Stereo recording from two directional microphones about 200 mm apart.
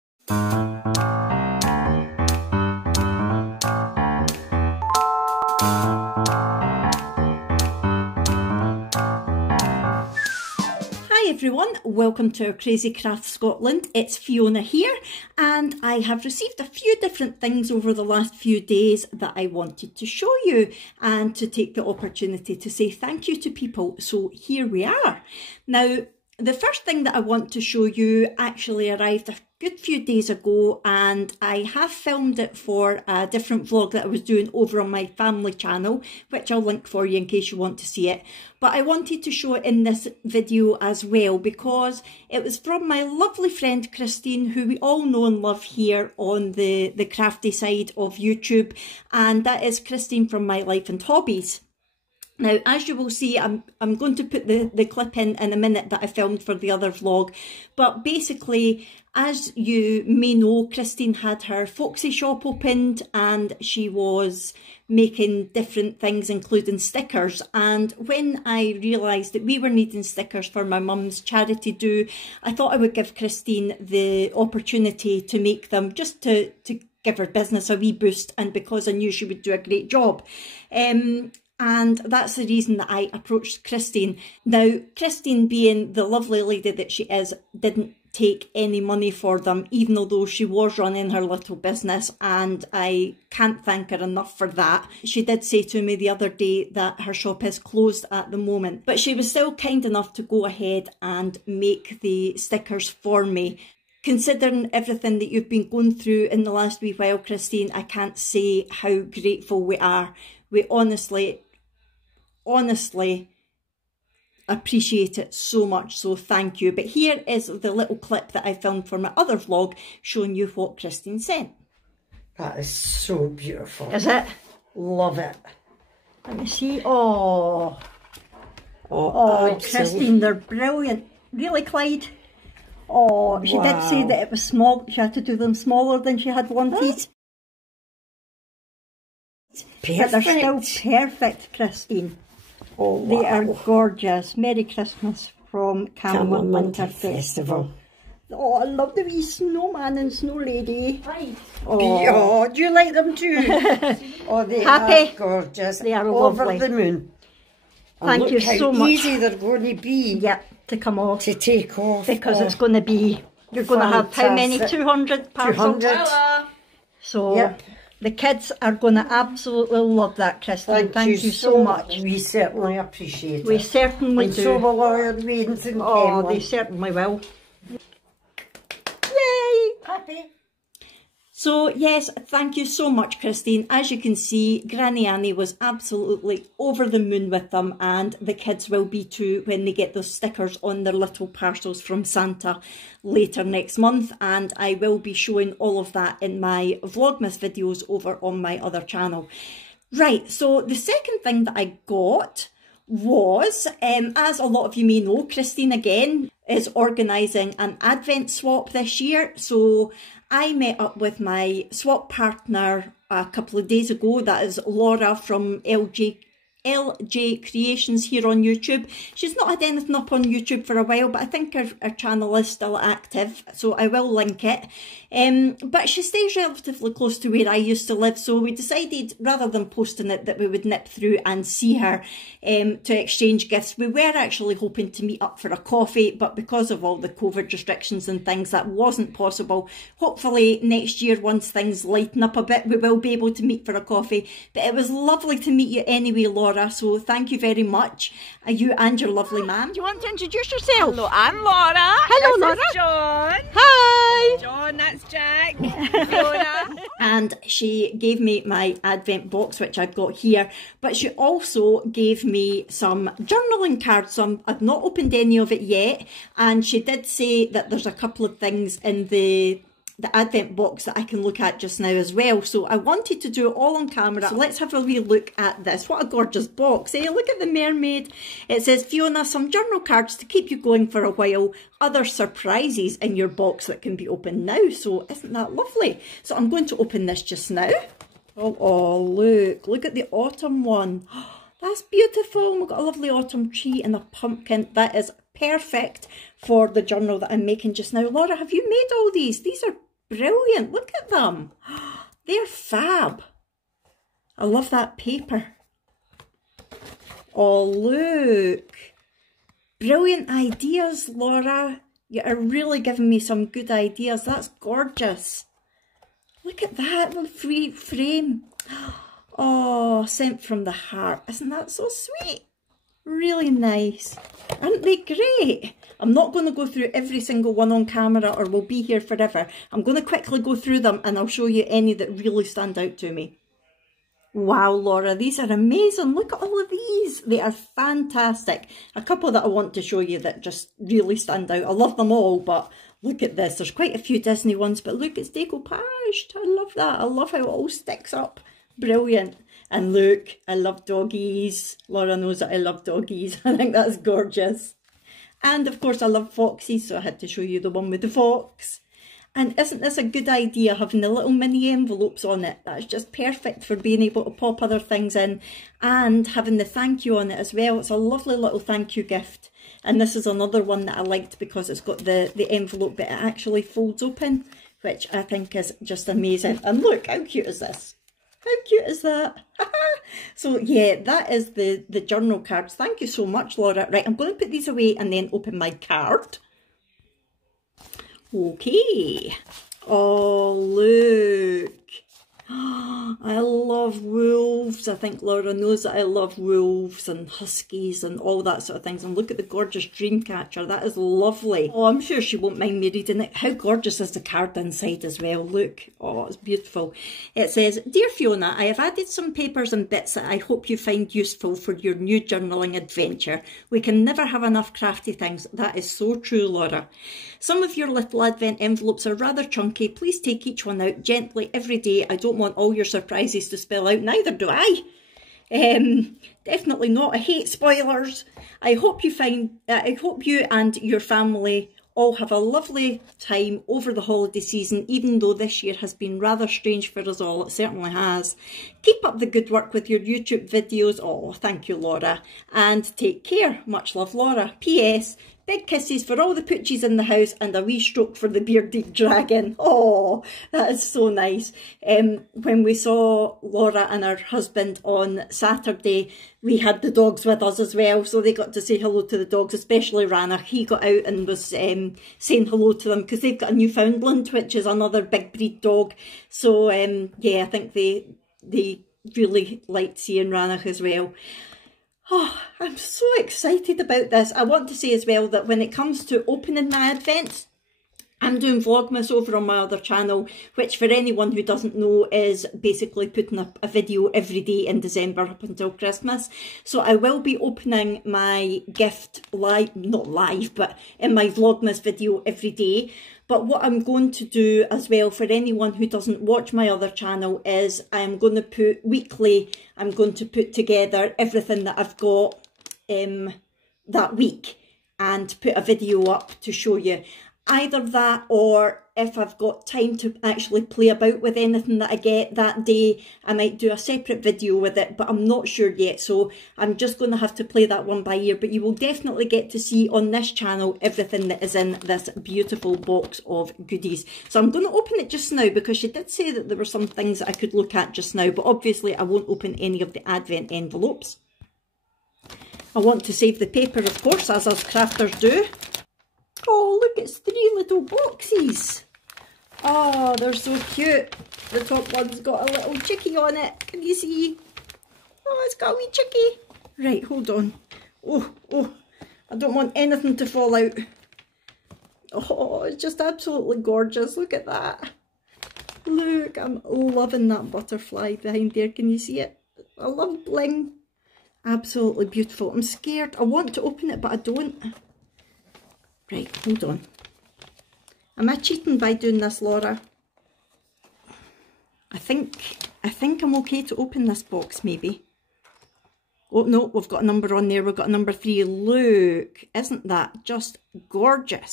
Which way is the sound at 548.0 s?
55° left (ahead or behind).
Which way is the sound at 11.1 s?
35° left (ahead or behind).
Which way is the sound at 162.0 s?
10° left (ahead or behind).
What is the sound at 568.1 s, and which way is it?
Speech, 50° left (ahead or behind).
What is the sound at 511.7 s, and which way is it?
Speech, 35° left (ahead or behind).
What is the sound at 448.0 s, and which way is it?
Speech, 50° left (ahead or behind).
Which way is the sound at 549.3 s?
50° left (ahead or behind).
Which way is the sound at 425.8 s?
40° left (ahead or behind).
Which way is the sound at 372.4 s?
40° left (ahead or behind).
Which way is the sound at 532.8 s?
40° left (ahead or behind).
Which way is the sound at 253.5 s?
Centre (ahead or behind).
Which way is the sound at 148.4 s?
15° left (ahead or behind).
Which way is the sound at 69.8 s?
35° left (ahead or behind).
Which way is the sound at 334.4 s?
15° left (ahead or behind).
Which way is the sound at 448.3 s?
40° left (ahead or behind).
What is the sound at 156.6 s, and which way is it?
A woman's voice, 10° right (ahead or behind).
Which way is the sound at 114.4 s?
40° left (ahead or behind).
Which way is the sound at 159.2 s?
45° right (ahead or behind).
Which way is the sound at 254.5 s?
30° left (ahead or behind).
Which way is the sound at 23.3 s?
35° left (ahead or behind).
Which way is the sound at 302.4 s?
40° left (ahead or behind).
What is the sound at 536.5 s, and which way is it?
Speech, 20° left (ahead or behind).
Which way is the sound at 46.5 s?
35° left (ahead or behind).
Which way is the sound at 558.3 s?
45° left (ahead or behind).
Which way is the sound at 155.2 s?
15° right (ahead or behind).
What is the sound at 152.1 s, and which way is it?
Speech, 60° right (ahead or behind).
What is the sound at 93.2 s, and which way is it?
Speech, 40° left (ahead or behind).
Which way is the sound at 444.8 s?
40° left (ahead or behind).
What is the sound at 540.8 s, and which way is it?
Speech, 50° left (ahead or behind).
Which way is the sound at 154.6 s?
5° left (ahead or behind).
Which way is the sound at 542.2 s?
45° left (ahead or behind).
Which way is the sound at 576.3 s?
50° left (ahead or behind).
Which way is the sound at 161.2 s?
50° right (ahead or behind).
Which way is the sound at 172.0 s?
10° right (ahead or behind).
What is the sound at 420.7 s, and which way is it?
Speech, 50° left (ahead or behind).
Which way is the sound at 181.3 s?
30° left (ahead or behind).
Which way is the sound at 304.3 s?
40° left (ahead or behind).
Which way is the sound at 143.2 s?
10° left (ahead or behind).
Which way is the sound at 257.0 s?
40° left (ahead or behind).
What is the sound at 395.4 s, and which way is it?
Speech, 45° left (ahead or behind).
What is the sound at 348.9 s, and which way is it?
A woman's voice, 35° left (ahead or behind).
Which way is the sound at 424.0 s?
45° left (ahead or behind).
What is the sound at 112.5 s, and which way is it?
Speech, 40° left (ahead or behind).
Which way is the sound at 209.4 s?
40° left (ahead or behind).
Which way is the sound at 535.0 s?
50° left (ahead or behind).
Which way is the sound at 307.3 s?
35° left (ahead or behind).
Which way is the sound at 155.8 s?
5° left (ahead or behind).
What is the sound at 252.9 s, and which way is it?
Speech, 35° left (ahead or behind).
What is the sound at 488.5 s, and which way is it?
Speech, 35° left (ahead or behind).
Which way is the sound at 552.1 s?
50° left (ahead or behind).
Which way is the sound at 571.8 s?
45° left (ahead or behind).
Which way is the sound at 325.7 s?
40° left (ahead or behind).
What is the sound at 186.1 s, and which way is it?
Speech, 30° left (ahead or behind).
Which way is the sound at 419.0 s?
55° left (ahead or behind).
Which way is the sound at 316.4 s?
40° left (ahead or behind).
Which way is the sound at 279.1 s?
40° left (ahead or behind).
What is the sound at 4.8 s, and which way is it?
Music, centre (ahead or behind).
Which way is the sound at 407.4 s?
55° left (ahead or behind).